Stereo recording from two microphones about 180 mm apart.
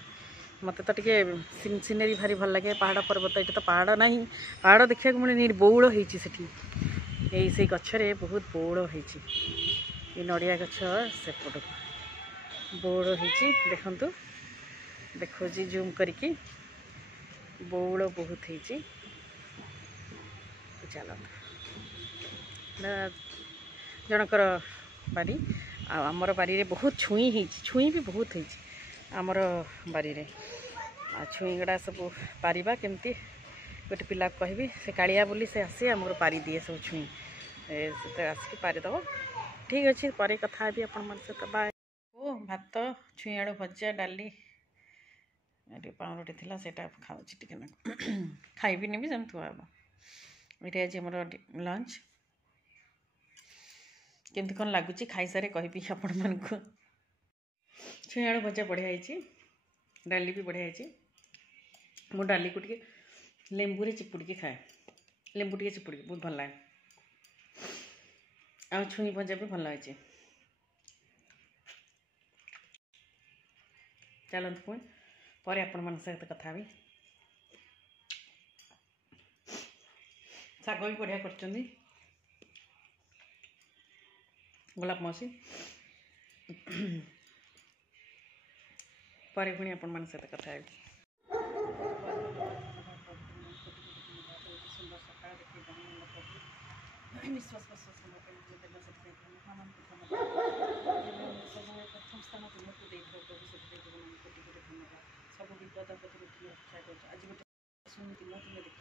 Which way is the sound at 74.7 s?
15° left (ahead or behind).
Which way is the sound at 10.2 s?
15° right (ahead or behind).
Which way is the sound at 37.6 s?
10° right (ahead or behind).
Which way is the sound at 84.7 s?
10° left (ahead or behind).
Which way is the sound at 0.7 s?
5° right (ahead or behind).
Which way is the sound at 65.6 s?
10° left (ahead or behind).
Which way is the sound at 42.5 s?
5° left (ahead or behind).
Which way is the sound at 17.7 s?
5° right (ahead or behind).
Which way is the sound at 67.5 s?
10° left (ahead or behind).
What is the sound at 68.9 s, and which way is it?
Speech, 10° left (ahead or behind).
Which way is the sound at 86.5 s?
5° left (ahead or behind).